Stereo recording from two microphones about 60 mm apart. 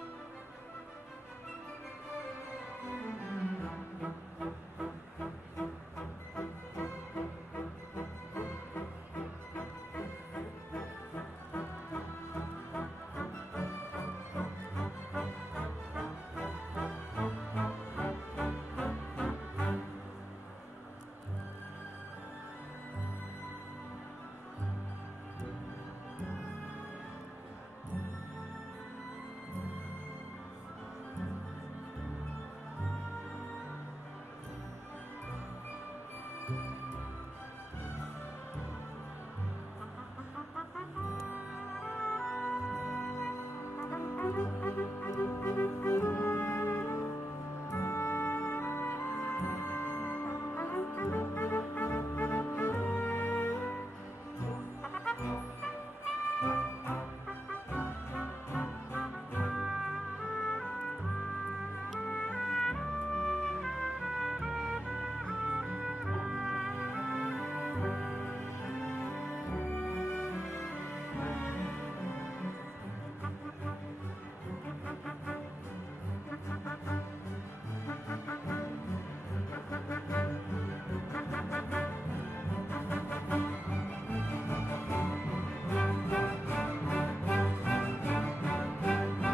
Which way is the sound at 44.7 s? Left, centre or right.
Left.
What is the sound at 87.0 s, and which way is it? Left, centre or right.
Music, left.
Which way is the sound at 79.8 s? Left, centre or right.
Left.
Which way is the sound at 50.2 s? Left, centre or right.
Left.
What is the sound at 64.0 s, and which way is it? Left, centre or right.
Music, centre.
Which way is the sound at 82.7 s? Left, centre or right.
Left.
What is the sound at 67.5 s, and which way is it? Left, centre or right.
Music, centre.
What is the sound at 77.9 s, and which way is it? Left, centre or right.
Brass instrument, left.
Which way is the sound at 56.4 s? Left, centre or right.
Left.